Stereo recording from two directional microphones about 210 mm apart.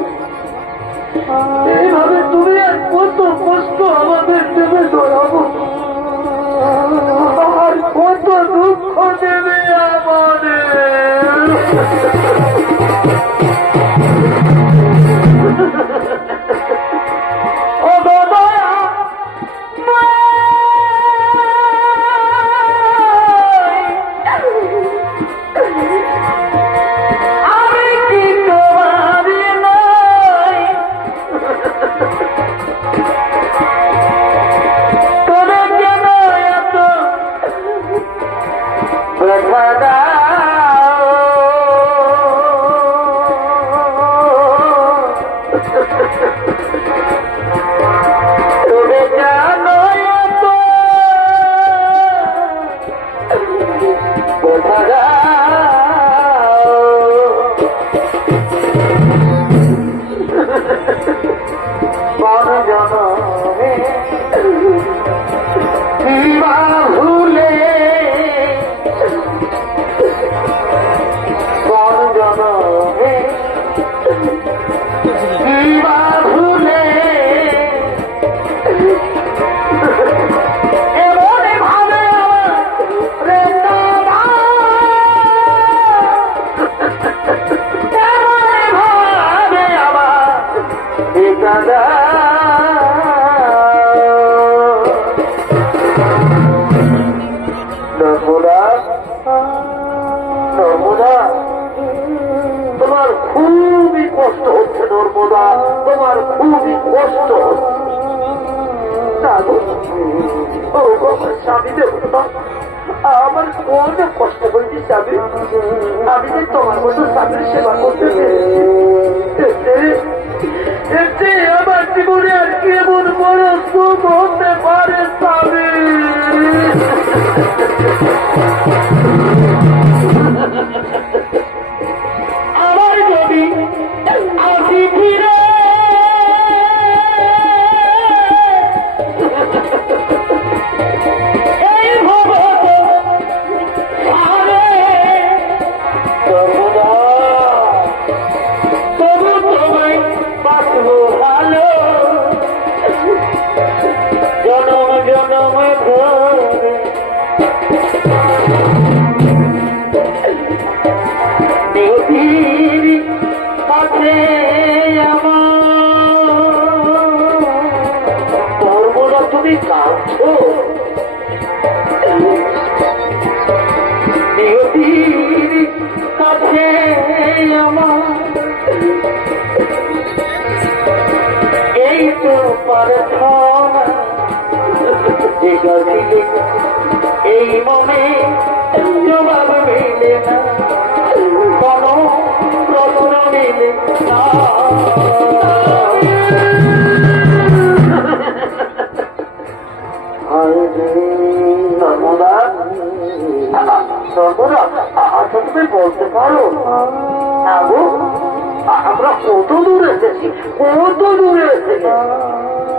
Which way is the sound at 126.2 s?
15° right (ahead or behind).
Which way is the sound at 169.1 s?
25° right (ahead or behind).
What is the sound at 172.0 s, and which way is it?
Music, 45° right (ahead or behind).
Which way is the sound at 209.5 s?
15° right (ahead or behind).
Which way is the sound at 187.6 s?
35° right (ahead or behind).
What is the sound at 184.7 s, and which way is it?
Music, 30° right (ahead or behind).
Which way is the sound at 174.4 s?
30° right (ahead or behind).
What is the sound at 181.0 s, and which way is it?
Music, 50° right (ahead or behind).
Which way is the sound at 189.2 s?
35° right (ahead or behind).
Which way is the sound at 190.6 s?
25° right (ahead or behind).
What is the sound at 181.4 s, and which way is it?
Music, 30° right (ahead or behind).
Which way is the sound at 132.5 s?
35° right (ahead or behind).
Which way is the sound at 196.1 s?
20° right (ahead or behind).